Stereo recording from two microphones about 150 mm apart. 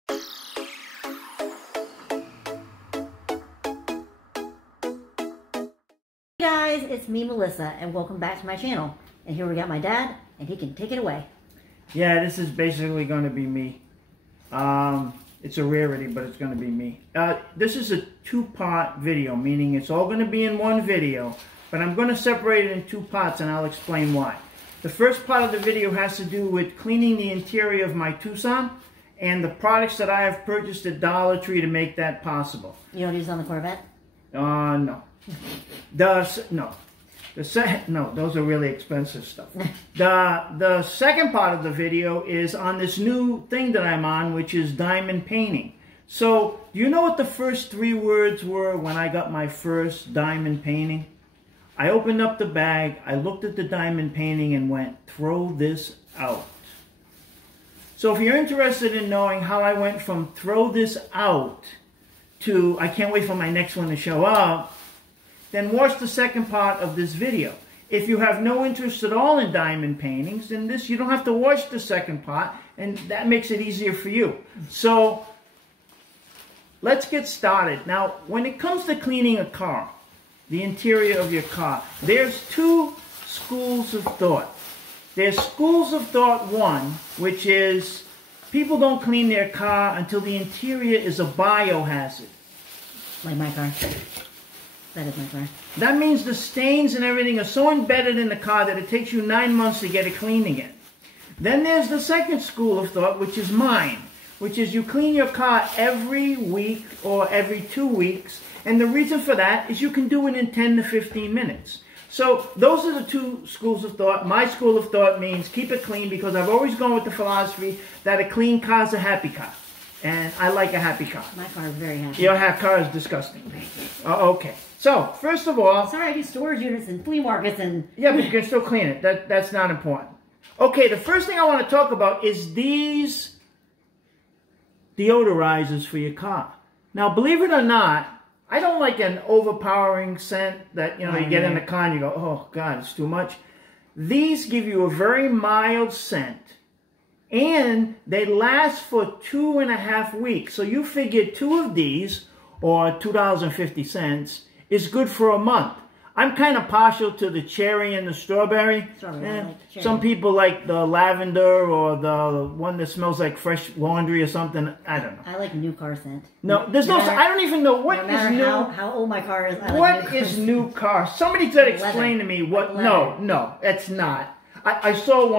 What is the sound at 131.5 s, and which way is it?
Speech, 20° right (ahead or behind).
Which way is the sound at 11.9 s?
15° right (ahead or behind).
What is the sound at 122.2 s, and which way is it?
Speech, 10° right (ahead or behind).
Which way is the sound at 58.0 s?
20° right (ahead or behind).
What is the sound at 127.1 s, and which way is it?
A woman's voice, 15° left (ahead or behind).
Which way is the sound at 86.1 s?
15° right (ahead or behind).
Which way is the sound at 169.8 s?
15° right (ahead or behind).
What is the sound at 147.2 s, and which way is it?
Speech, 15° right (ahead or behind).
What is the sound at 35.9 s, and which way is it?
Speech, 15° right (ahead or behind).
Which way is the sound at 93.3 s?
20° left (ahead or behind).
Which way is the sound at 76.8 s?
20° right (ahead or behind).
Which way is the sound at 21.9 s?
15° right (ahead or behind).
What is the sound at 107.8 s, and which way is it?
Speech, 15° right (ahead or behind).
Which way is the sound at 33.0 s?
20° left (ahead or behind).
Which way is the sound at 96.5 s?
15° right (ahead or behind).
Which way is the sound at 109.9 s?
15° right (ahead or behind).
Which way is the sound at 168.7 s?
20° left (ahead or behind).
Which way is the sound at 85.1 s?
15° right (ahead or behind).